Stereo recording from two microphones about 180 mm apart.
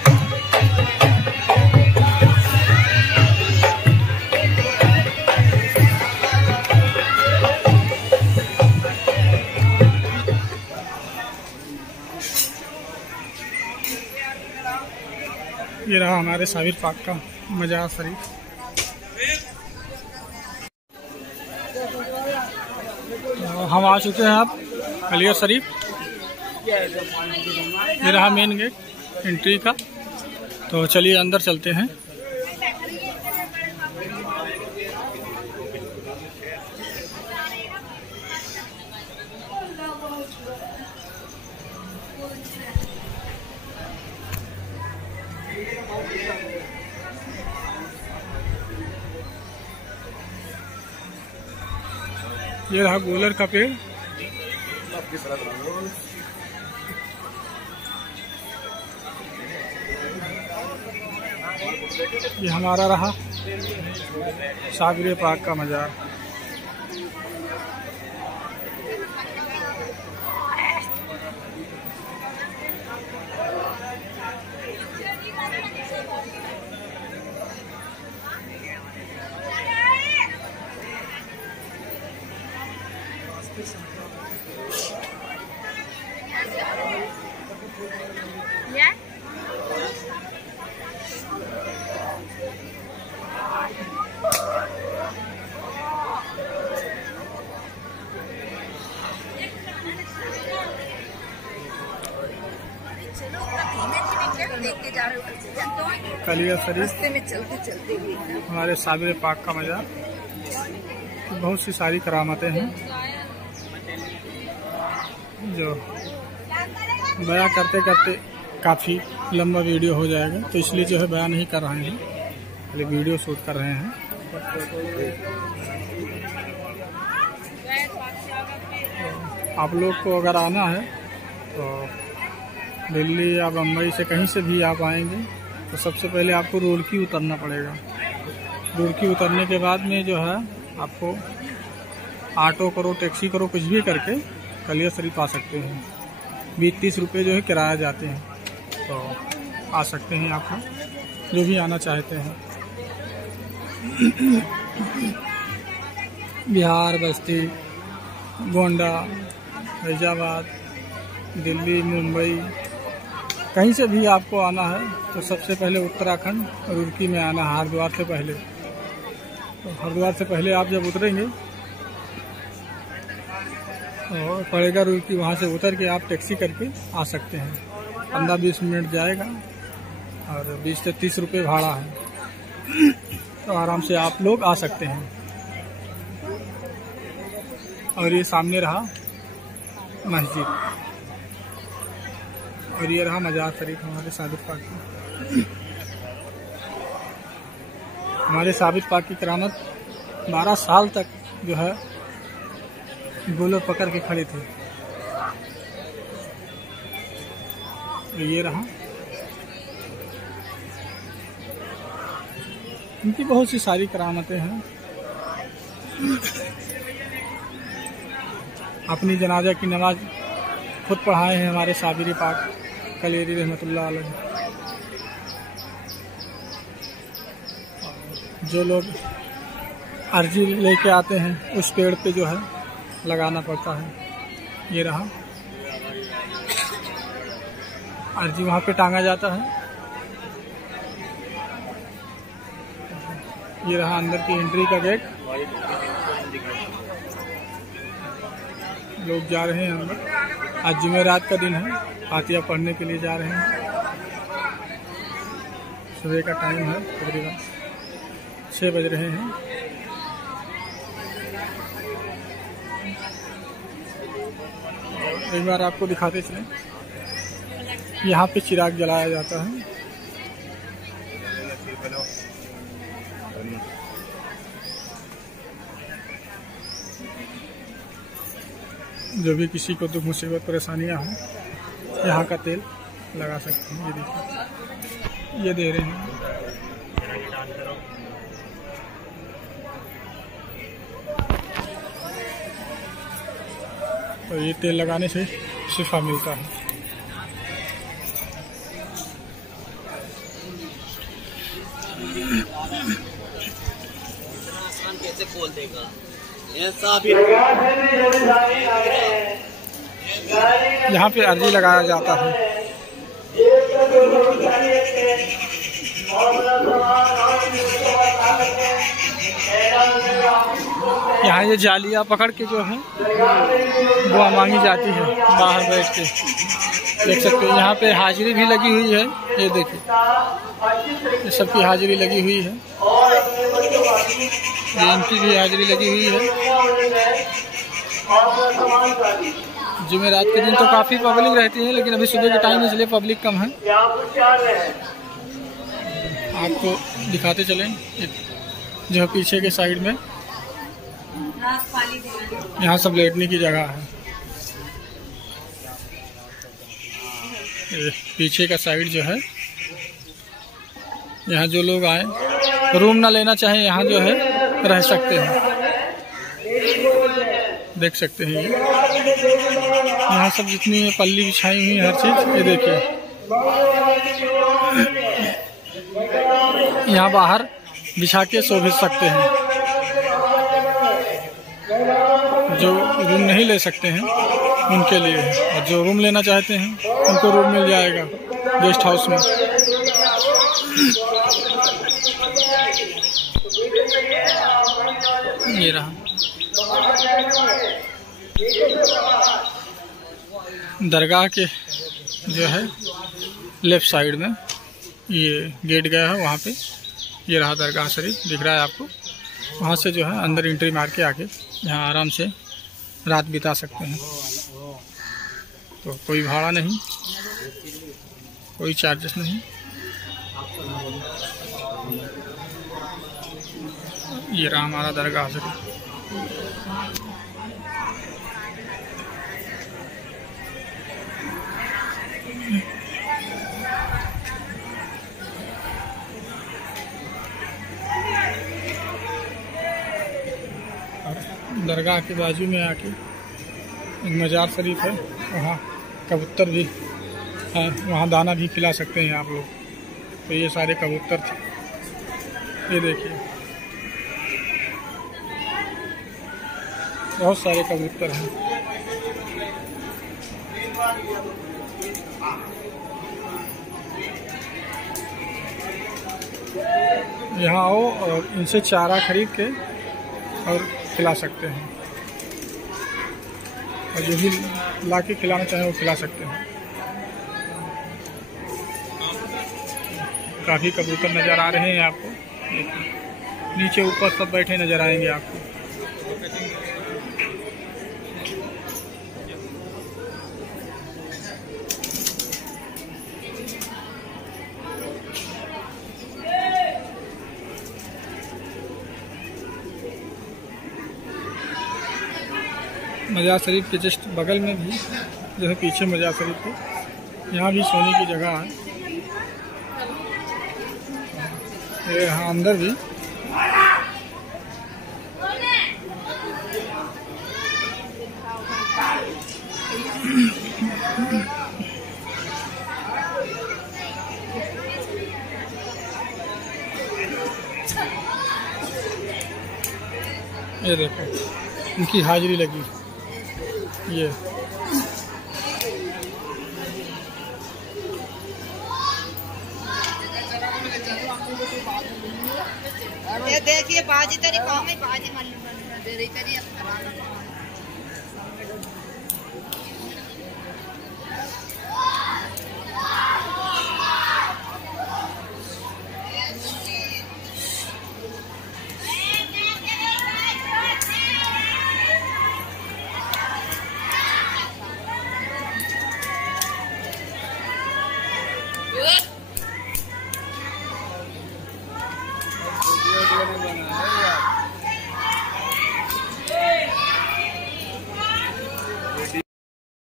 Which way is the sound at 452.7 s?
15° right (ahead or behind).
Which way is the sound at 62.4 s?
20° right (ahead or behind).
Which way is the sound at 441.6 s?
35° right (ahead or behind).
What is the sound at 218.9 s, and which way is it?
Speech, 15° right (ahead or behind).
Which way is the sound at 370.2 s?
15° right (ahead or behind).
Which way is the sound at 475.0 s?
15° right (ahead or behind).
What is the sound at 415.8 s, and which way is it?
Speech, 10° right (ahead or behind).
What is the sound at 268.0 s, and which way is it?
Speech, 5° right (ahead or behind).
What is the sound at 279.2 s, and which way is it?
Speech, centre (ahead or behind).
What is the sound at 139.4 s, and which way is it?
A man's voice, 5° right (ahead or behind).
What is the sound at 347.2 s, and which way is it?
A man's voice, 10° right (ahead or behind).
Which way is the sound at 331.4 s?
15° right (ahead or behind).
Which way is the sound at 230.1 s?
20° right (ahead or behind).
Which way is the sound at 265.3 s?
25° right (ahead or behind).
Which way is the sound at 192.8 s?
15° right (ahead or behind).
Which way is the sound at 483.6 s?
15° right (ahead or behind).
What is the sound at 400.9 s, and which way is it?
Speech, 5° right (ahead or behind).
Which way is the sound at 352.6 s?
15° right (ahead or behind).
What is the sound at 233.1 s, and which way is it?
Speech, 10° right (ahead or behind).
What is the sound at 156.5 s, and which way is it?
Speech, 20° right (ahead or behind).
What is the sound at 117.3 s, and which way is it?
Speech, 15° right (ahead or behind).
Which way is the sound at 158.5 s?
20° right (ahead or behind).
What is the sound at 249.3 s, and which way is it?
Speech, 10° right (ahead or behind).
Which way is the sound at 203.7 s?
20° right (ahead or behind).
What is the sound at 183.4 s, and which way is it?
Speech, 5° right (ahead or behind).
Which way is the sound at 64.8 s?
20° right (ahead or behind).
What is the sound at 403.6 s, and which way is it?
Speech, centre (ahead or behind).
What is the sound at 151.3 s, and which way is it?
Speech, 30° right (ahead or behind).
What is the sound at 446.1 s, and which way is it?
Speech, 20° right (ahead or behind).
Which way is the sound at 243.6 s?
15° right (ahead or behind).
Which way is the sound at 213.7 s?
25° right (ahead or behind).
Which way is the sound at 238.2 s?
10° right (ahead or behind).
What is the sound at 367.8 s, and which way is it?
A man's voice, 5° right (ahead or behind).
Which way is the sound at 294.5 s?
5° right (ahead or behind).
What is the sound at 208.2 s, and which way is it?
Speech, 15° right (ahead or behind).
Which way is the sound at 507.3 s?
15° right (ahead or behind).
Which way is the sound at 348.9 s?
15° right (ahead or behind).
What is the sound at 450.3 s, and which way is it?
Speech, 15° right (ahead or behind).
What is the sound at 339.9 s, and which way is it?
A man's voice, 10° right (ahead or behind).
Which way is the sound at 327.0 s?
10° right (ahead or behind).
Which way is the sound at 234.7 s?
10° right (ahead or behind).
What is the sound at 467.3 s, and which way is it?
Speech, 15° right (ahead or behind).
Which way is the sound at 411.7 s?
15° left (ahead or behind).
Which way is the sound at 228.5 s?
25° right (ahead or behind).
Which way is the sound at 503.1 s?
35° right (ahead or behind).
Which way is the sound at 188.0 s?
15° right (ahead or behind).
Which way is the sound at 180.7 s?
20° right (ahead or behind).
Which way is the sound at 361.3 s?
5° right (ahead or behind).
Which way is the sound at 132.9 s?
15° right (ahead or behind).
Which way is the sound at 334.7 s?
5° right (ahead or behind).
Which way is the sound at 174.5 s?
15° right (ahead or behind).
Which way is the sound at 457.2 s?
10° right (ahead or behind).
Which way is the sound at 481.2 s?
10° right (ahead or behind).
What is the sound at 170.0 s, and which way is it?
Speech, 15° right (ahead or behind).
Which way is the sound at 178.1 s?
20° right (ahead or behind).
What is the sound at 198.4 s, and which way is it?
Speech, 15° right (ahead or behind).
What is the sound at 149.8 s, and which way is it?
A man's voice, 20° right (ahead or behind).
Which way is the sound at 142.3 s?
20° right (ahead or behind).